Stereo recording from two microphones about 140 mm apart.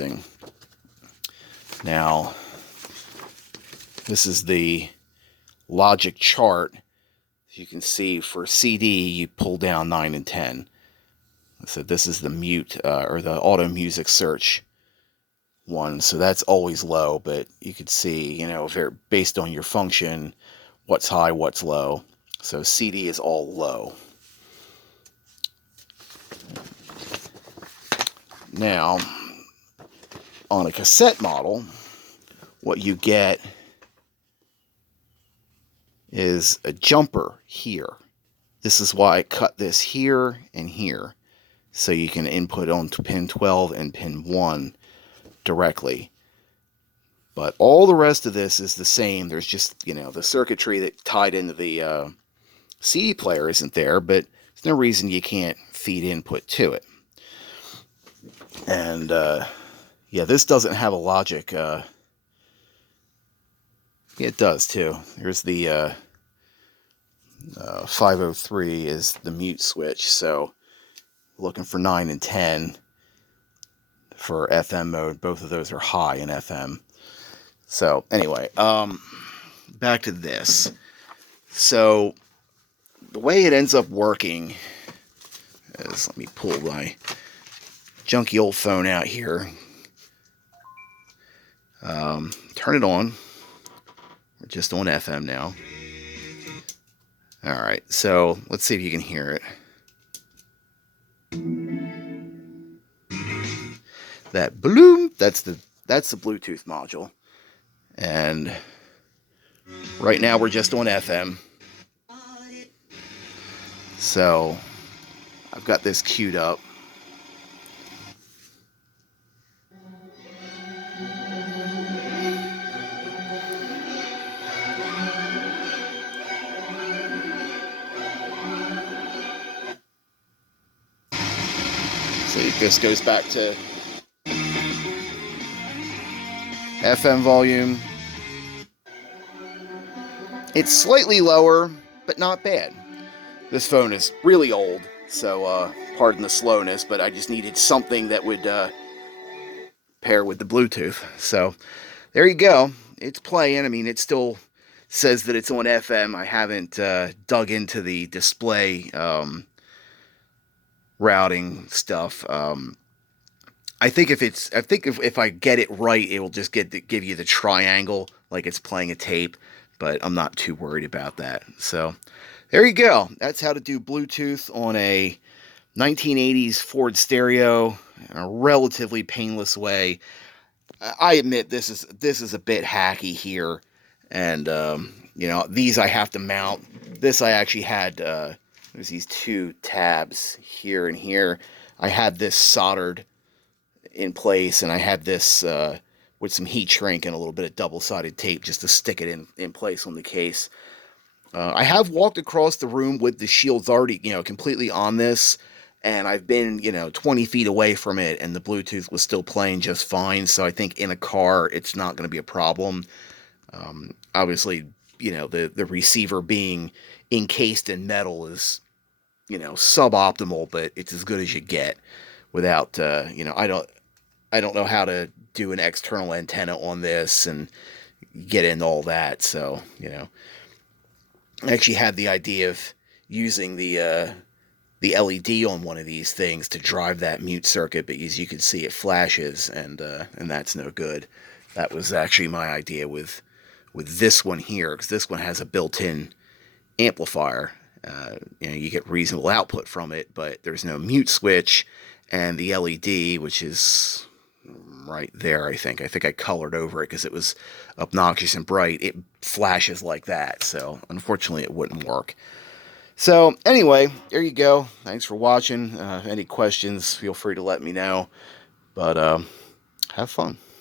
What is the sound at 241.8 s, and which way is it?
Speech, 10° right (ahead or behind).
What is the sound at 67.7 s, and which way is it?
Speech, 25° left (ahead or behind).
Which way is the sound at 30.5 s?
35° left (ahead or behind).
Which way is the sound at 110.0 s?
10° left (ahead or behind).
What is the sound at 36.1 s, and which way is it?
Speech, 30° left (ahead or behind).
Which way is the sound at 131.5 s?
40° right (ahead or behind).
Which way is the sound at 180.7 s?
Centre (ahead or behind).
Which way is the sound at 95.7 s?
65° right (ahead or behind).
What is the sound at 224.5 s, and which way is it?
Speech, 15° left (ahead or behind).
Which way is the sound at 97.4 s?
15° left (ahead or behind).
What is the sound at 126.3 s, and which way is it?
Music, 45° right (ahead or behind).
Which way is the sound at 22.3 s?
30° left (ahead or behind).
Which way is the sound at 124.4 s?
45° right (ahead or behind).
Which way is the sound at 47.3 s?
30° left (ahead or behind).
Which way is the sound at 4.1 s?
35° left (ahead or behind).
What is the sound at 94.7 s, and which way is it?
Speech, 15° left (ahead or behind).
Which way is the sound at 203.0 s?
15° left (ahead or behind).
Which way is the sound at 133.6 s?
40° right (ahead or behind).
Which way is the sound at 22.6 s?
30° left (ahead or behind).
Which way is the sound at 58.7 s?
25° left (ahead or behind).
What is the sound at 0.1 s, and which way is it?
Speech, 25° left (ahead or behind).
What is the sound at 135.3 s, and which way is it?
Music, 40° right (ahead or behind).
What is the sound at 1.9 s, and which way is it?
Speech, 35° left (ahead or behind).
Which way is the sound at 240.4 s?
Centre (ahead or behind).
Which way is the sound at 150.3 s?
15° left (ahead or behind).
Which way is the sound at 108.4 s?
5° left (ahead or behind).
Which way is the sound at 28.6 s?
40° left (ahead or behind).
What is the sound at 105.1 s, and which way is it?
Speech, 25° left (ahead or behind).